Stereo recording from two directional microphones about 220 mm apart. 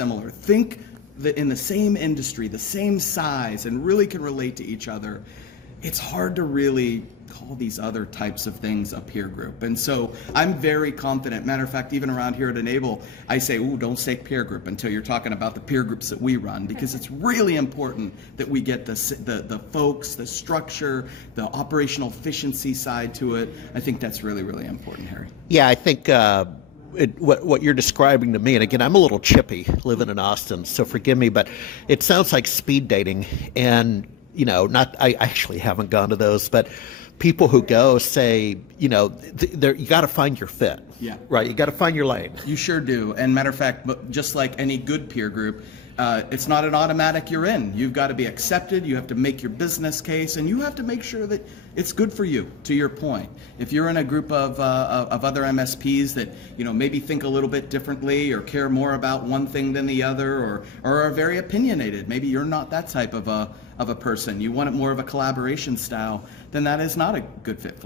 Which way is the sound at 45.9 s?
50° left (ahead or behind).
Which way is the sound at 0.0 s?
45° left (ahead or behind).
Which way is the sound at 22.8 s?
50° left (ahead or behind).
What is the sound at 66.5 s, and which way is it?
A man's voice, 45° left (ahead or behind).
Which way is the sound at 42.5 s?
45° left (ahead or behind).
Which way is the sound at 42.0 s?
10° right (ahead or behind).